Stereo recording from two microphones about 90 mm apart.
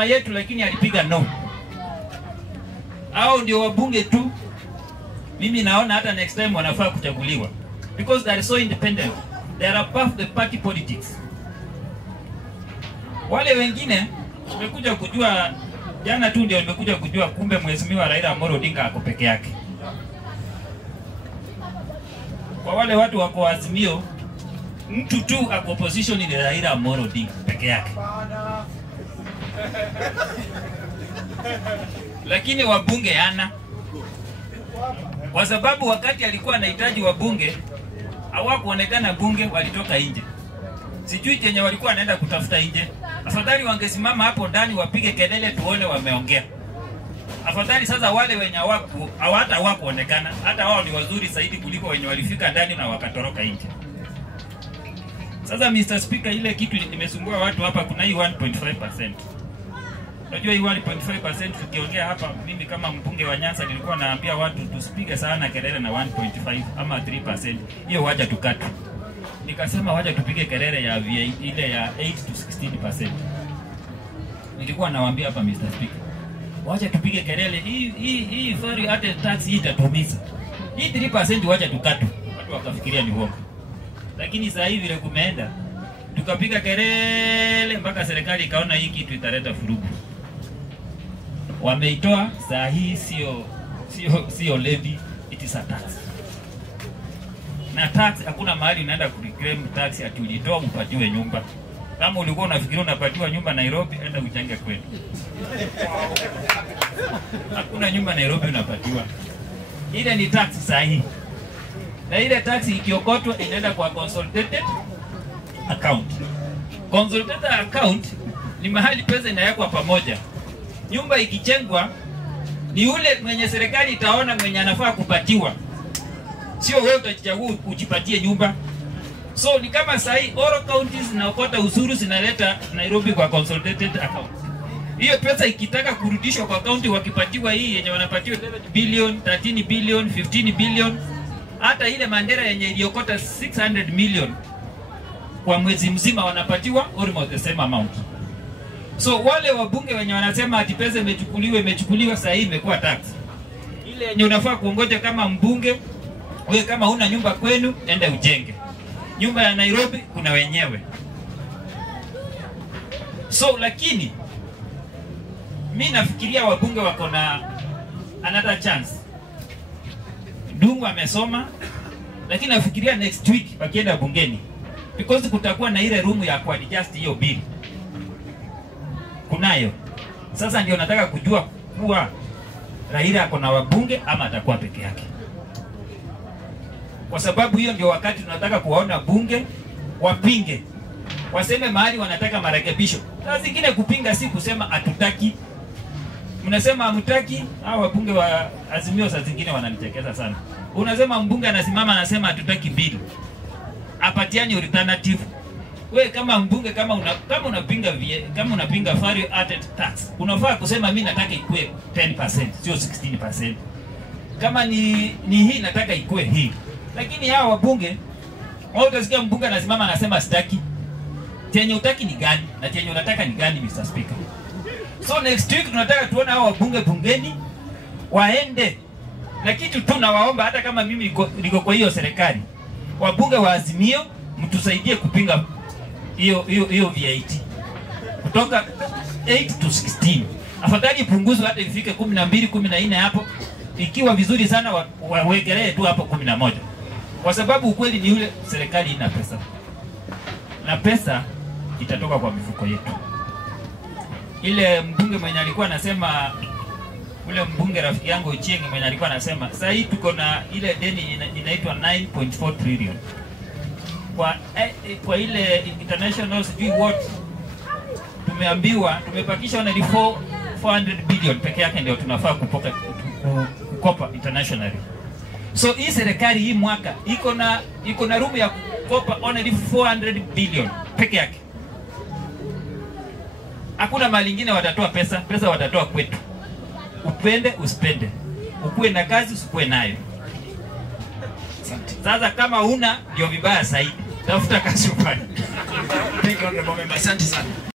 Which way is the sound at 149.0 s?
10° left (ahead or behind).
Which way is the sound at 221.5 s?
10° left (ahead or behind).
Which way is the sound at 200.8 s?
10° left (ahead or behind).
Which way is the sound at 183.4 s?
15° left (ahead or behind).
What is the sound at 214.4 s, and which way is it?
A man's voice, 10° left (ahead or behind).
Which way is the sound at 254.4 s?
5° left (ahead or behind).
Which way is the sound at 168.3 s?
10° left (ahead or behind).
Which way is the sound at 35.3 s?
25° left (ahead or behind).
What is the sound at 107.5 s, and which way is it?
A man's voice, 20° left (ahead or behind).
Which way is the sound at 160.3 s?
10° left (ahead or behind).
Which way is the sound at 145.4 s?
10° left (ahead or behind).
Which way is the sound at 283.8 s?
5° left (ahead or behind).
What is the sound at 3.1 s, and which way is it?
A man's voice, 5° left (ahead or behind).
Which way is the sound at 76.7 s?
15° left (ahead or behind).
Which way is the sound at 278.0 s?
5° left (ahead or behind).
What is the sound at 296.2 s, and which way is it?
A man's voice, 5° left (ahead or behind).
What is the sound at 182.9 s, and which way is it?
A man's voice, 15° left (ahead or behind).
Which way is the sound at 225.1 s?
10° left (ahead or behind).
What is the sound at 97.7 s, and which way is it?
A man's voice, 20° left (ahead or behind).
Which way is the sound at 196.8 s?
5° left (ahead or behind).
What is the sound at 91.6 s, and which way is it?
Speech, 10° left (ahead or behind).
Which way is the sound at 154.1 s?
10° left (ahead or behind).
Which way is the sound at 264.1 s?
5° left (ahead or behind).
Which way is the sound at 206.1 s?
10° left (ahead or behind).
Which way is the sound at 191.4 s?
10° left (ahead or behind).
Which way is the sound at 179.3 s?
10° left (ahead or behind).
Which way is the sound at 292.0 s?
5° left (ahead or behind).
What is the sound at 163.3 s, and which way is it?
A man's voice, 10° left (ahead or behind).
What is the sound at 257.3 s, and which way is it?
A man's voice, 10° left (ahead or behind).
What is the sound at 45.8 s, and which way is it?
A man's voice, 25° left (ahead or behind).